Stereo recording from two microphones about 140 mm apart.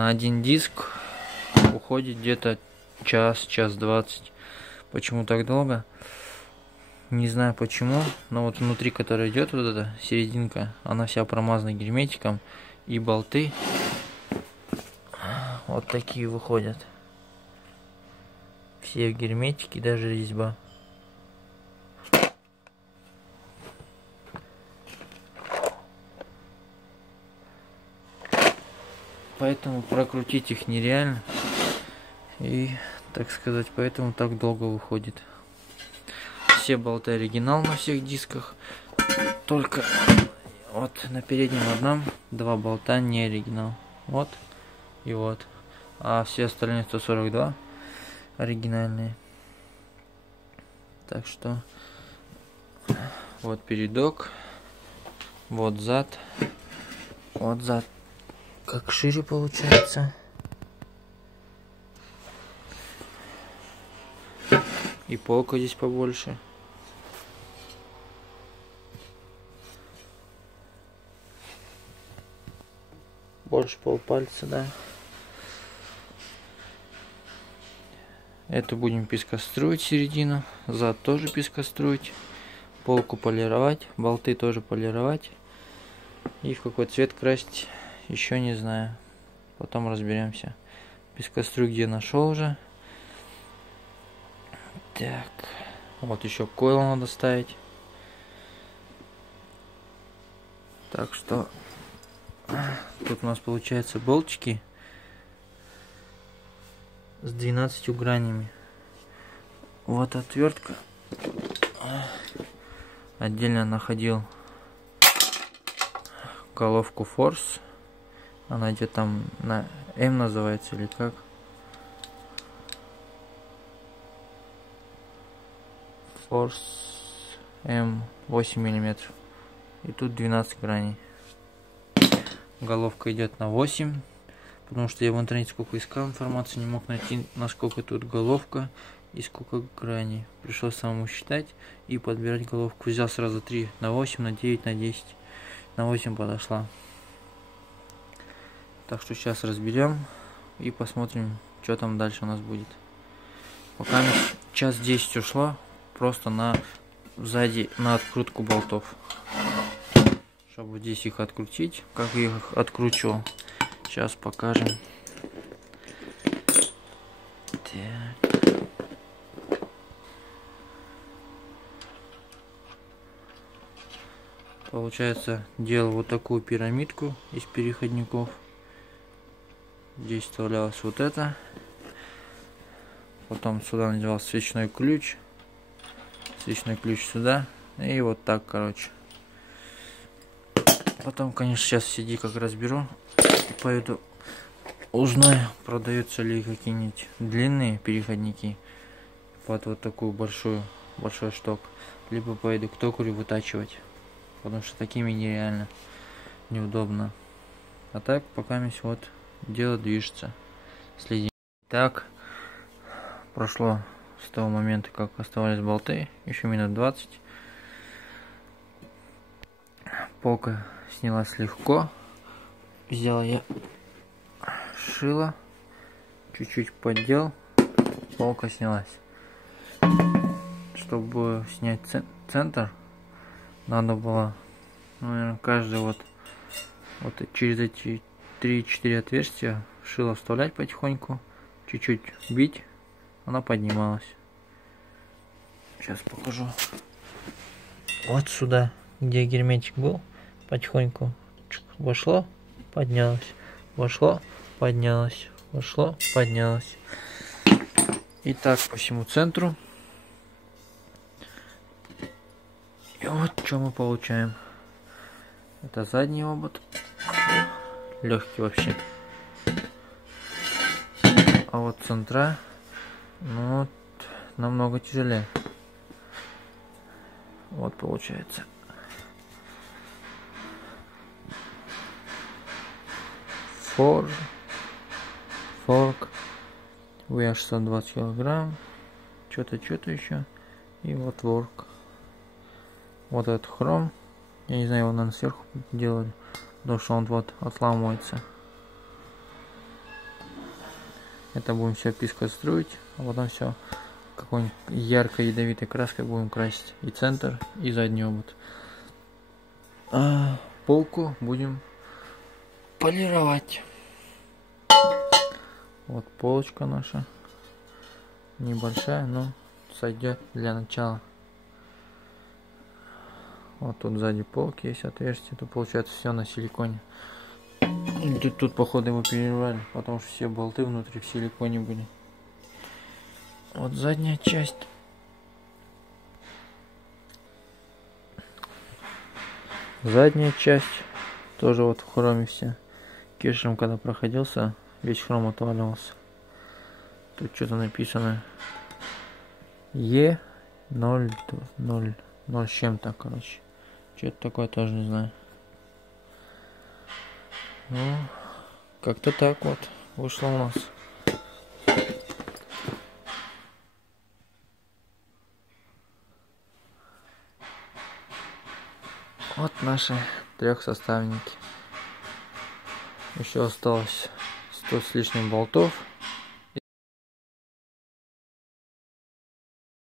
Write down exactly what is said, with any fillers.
На один диск уходит где-то час, час двадцать. Почему так долго? Не знаю почему, но вот внутри, которая идет, вот эта серединка, она вся промазана герметиком, и болты вот такие выходят. Все в герметике, даже резьба. Поэтому прокрутить их нереально. И, так сказать, поэтому так долго выходит. Все болты оригинал на всех дисках. Только вот на переднем одном два болта не оригинал. Вот и вот. А все остальные сто сорок два оригинальные. Так что вот передок. Вот зад. Вот зад. Как шире получается. И полка здесь побольше. Больше полпальца, да. Это будем пескоструить середину. Зад тоже пескоструить. Полку полировать. Болты тоже полировать. И в какой цвет красить, еще не знаю. Потом разберемся. Пескоструй где нашел уже. Так. Вот еще койл надо ставить. Так что тут у нас получается болтики с двенадцатью гранями. Вот отвертка. Отдельно находил головку форс. Она где-то там на М называется или как. Форс М восемь миллиметров. И тут двенадцать граней. Головка идет на восемь. Потому что я в интернете сколько искал информации, не мог найти, насколько тут головка и сколько граней. Пришлось самому считать и подбирать головку. Взял сразу три на восемь, на девять, на десять. На восемь подошла. Так что сейчас разберем и посмотрим, что там дальше у нас будет. Пока час десять ушло просто на сзади на открутку болтов. Чтобы здесь их открутить, как я их откручивал. Сейчас покажем. Так. Получается, делал вот такую пирамидку из переходников. Здесь вставлялось вот это. Потом сюда надевал свечной ключ. Свечной ключ сюда. И вот так, короче. Потом, конечно, сейчас сиди как разберу. И поеду узнаю, продаются ли какие-нибудь длинные переходники. под вот такую большую, большой шток, либо поеду к токарю вытачивать, потому что такими нереально неудобно. А так, пока вот дело движется. Следим. Так, прошло с того момента, как оставались болты, еще минут двадцать. Полка снялась легко. Взял я шило, чуть-чуть поддел, полка снялась. Чтобы снять центр, надо было, ну, наверное, каждый вот, вот через эти три-четыре отверстия шило вставлять потихоньку, чуть-чуть бить, она поднималась. Сейчас покажу. Вот сюда, где герметик был, потихоньку вошло, поднялось, вошло, поднялось, вошло, поднялось. И так по всему центру. И вот что мы получаем. Это задний обод. Легкий вообще. А вот центра, ну, вот, намного тяжелее. Вот получается. Форк. Форк. вэ а шестьсот двадцать килограмм. Что-то, что-то еще. И вот ворк. Вот этот хром. Я не знаю, его, наверное, сверху делали. Потому что он вот отламывается. Это будем все пискать строить. А потом все какой-нибудь яркой ядовитой краской будем красить. И центр, и задний обод. А полку будем полировать. Вот полочка наша. Небольшая, но сойдет для начала. Вот тут сзади полки есть отверстие. Тут получается все на силиконе. Тут, тут походу его перерывали, потому что все болты внутри в силиконе были. Вот задняя часть. Задняя часть тоже вот в хроме вся. Кешером когда проходился, весь хром отваливался. Тут что-то написано Е ноль ноль ноль с чем-то, короче. Что это такое, тоже не знаю. Ну, как-то так вот вышло у нас. Вот наши трехсоставники. Еще осталось сто с лишним болтов.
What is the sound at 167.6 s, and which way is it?
Speech, centre (ahead or behind).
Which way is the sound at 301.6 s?
20° left (ahead or behind).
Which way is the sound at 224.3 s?
20° left (ahead or behind).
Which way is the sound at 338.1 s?
25° left (ahead or behind).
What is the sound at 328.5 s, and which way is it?
Speech, 30° left (ahead or behind).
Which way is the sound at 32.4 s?
20° left (ahead or behind).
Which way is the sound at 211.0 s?
5° left (ahead or behind).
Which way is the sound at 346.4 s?
25° left (ahead or behind).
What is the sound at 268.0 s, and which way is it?
Speech, centre (ahead or behind).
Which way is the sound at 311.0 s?
25° left (ahead or behind).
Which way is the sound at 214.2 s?
5° left (ahead or behind).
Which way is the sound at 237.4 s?
10° left (ahead or behind).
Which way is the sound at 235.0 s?
20° left (ahead or behind).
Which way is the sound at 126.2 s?
30° left (ahead or behind).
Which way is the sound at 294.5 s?
30° left (ahead or behind).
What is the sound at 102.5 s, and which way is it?
Speech, 20° left (ahead or behind).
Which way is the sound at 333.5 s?
35° left (ahead or behind).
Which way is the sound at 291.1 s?
25° left (ahead or behind).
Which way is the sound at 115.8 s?
10° left (ahead or behind).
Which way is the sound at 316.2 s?
15° left (ahead or behind).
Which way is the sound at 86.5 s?
5° left (ahead or behind).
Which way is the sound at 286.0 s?
40° left (ahead or behind).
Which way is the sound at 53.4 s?
Centre (ahead or behind).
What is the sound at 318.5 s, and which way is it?
Speech, 30° left (ahead or behind).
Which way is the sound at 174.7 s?
Centre (ahead or behind).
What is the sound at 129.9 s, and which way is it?
Speech, 15° left (ahead or behind).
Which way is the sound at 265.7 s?
20° left (ahead or behind).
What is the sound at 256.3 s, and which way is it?
Speech, 10° left (ahead or behind).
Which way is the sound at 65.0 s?
Centre (ahead or behind).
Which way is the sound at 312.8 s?
90° left.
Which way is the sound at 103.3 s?
5° left (ahead or behind).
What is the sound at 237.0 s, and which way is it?
Speech, centre (ahead or behind).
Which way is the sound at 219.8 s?
15° left (ahead or behind).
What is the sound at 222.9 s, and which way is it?
Speech, 65° left (ahead or behind).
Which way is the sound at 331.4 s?
45° left (ahead or behind).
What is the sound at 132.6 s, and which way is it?
Speech, 5° left (ahead or behind).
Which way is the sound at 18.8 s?
15° left (ahead or behind).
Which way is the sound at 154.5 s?
10° left (ahead or behind).